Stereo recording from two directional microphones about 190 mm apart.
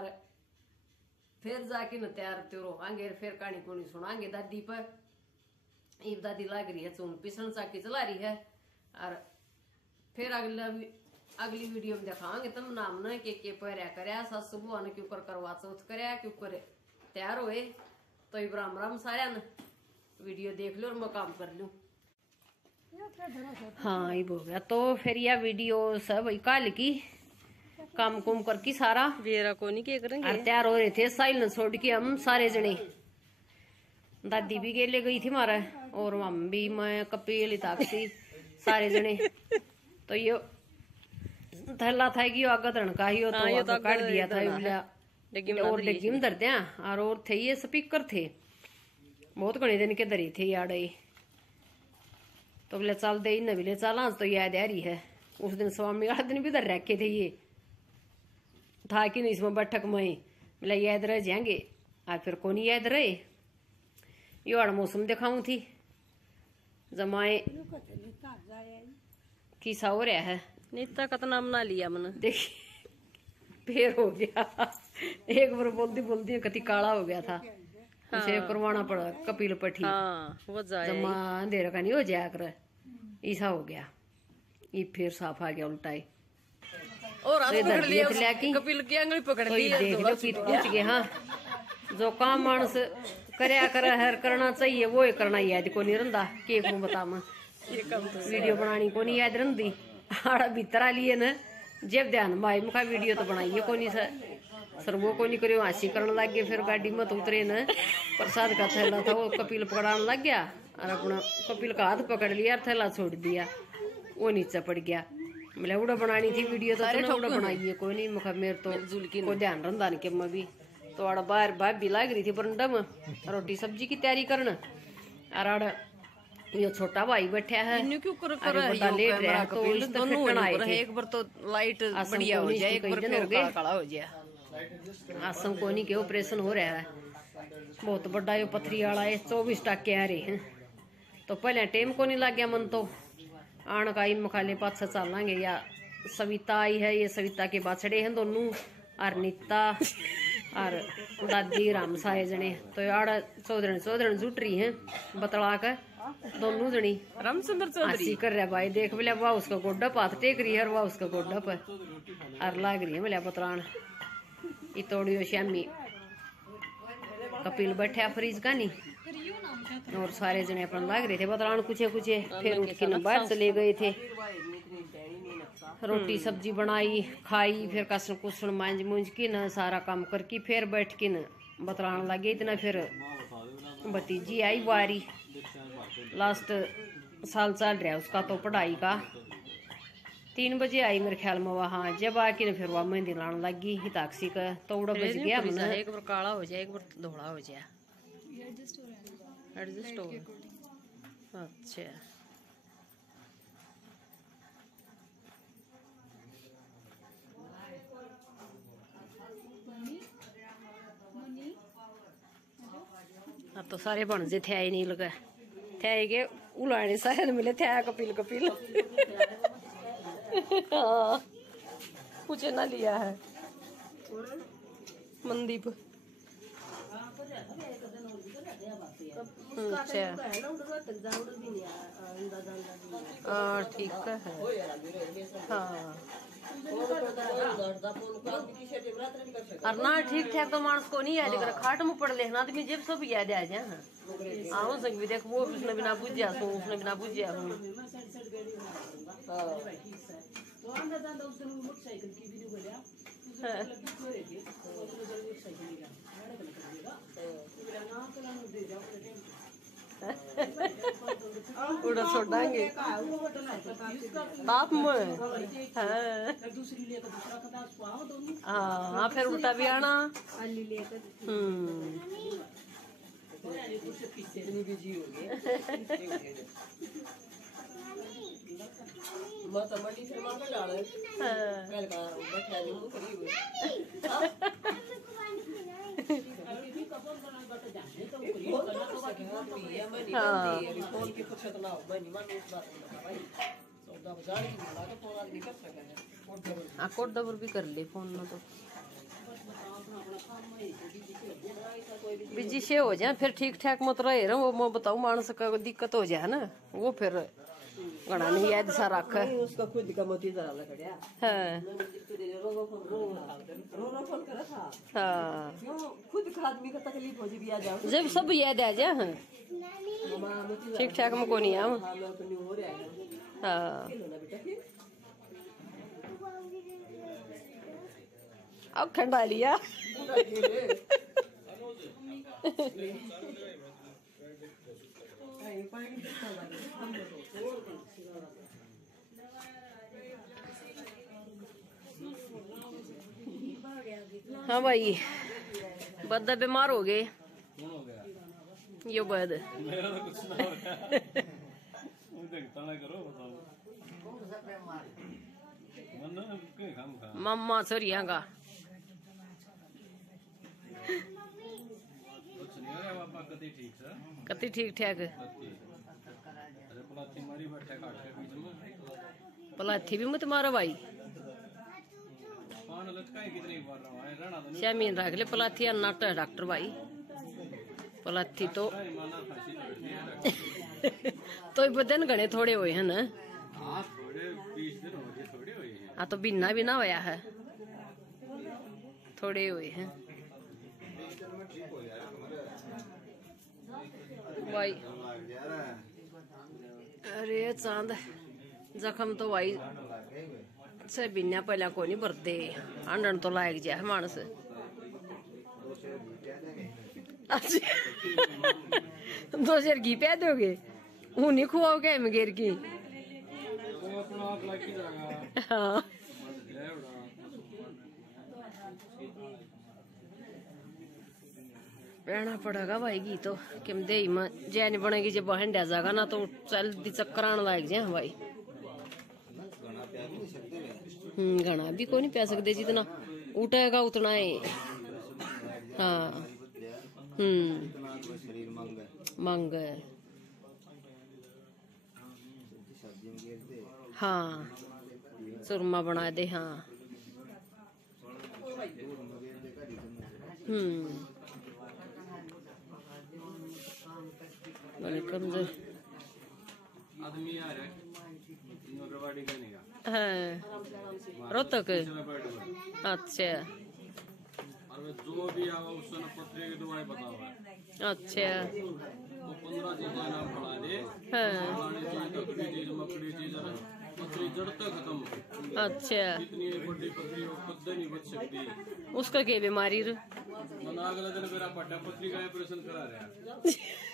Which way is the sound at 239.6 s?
Centre (ahead or behind).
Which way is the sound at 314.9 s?
15° left (ahead or behind).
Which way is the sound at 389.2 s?
15° left (ahead or behind).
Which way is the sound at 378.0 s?
25° left (ahead or behind).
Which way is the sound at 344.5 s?
15° left (ahead or behind).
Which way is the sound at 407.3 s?
10° left (ahead or behind).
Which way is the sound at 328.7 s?
20° left (ahead or behind).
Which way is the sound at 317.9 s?
25° left (ahead or behind).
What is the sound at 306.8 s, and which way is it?
Speech, centre (ahead or behind).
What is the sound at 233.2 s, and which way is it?
A woman's voice, 15° left (ahead or behind).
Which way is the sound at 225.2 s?
5° left (ahead or behind).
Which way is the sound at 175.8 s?
Centre (ahead or behind).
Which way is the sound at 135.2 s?
Centre (ahead or behind).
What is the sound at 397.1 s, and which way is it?
A woman's voice, 10° right (ahead or behind).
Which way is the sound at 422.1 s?
10° left (ahead or behind).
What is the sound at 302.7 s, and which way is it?
Speech, 5° left (ahead or behind).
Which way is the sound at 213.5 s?
5° left (ahead or behind).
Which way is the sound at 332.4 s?
20° left (ahead or behind).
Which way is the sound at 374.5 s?
25° left (ahead or behind).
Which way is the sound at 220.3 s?
20° left (ahead or behind).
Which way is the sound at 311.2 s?
15° left (ahead or behind).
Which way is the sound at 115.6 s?
Centre (ahead or behind).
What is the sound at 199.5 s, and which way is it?
A woman's voice, centre (ahead or behind).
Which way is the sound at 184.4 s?
Centre (ahead or behind).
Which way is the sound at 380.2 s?
20° left (ahead or behind).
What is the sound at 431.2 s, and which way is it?
A woman's voice, 45° left (ahead or behind).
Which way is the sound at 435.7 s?
45° left (ahead or behind).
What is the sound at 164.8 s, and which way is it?
A woman's voice, centre (ahead or behind).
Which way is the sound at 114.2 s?
Centre (ahead or behind).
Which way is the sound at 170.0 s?
Centre (ahead or behind).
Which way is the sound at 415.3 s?
25° left (ahead or behind).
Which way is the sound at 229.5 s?
20° left (ahead or behind).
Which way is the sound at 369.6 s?
30° left (ahead or behind).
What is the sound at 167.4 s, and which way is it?
A woman's voice, centre (ahead or behind).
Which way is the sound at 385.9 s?
15° left (ahead or behind).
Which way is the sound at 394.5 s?
25° left (ahead or behind).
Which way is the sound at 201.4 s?
Centre (ahead or behind).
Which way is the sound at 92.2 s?
Centre (ahead or behind).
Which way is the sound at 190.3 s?
Centre (ahead or behind).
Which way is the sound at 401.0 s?
10° right (ahead or behind).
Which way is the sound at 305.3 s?
10° left (ahead or behind).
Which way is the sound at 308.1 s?
10° left (ahead or behind).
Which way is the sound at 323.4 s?
20° left (ahead or behind).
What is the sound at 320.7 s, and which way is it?
A woman's voice, 20° left (ahead or behind).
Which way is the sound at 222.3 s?
20° left (ahead or behind).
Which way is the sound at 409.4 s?
15° left (ahead or behind).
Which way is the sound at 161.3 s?
Centre (ahead or behind).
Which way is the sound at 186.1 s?
Centre (ahead or behind).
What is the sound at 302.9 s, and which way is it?
Speech, 25° left (ahead or behind).